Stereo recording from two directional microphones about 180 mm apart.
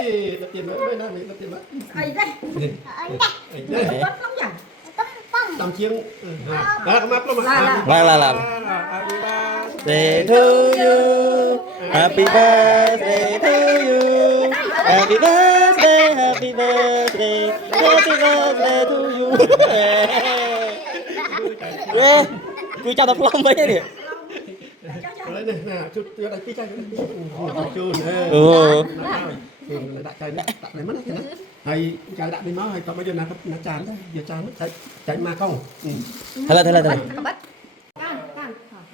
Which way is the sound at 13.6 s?
45° right (ahead or behind).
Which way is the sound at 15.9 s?
40° right (ahead or behind).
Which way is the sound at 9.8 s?
45° right (ahead or behind).